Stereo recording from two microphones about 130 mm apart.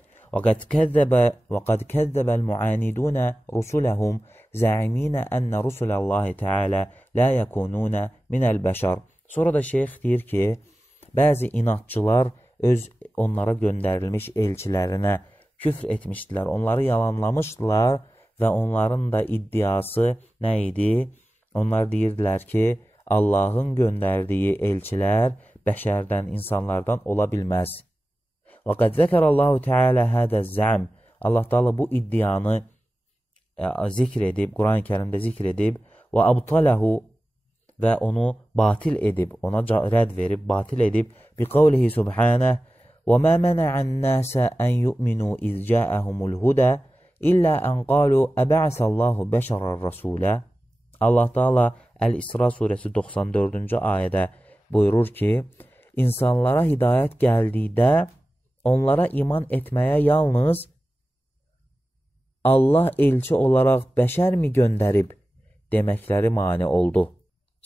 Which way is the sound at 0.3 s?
10° left (ahead or behind).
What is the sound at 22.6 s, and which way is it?
Speech, 15° left (ahead or behind).